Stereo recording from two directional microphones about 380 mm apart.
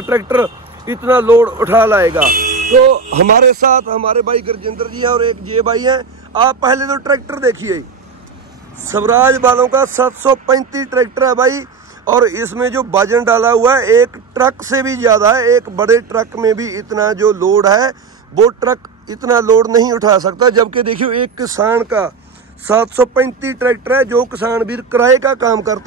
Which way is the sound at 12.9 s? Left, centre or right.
Centre.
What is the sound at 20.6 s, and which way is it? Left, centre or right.
Speech, right.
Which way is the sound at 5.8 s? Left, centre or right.
Centre.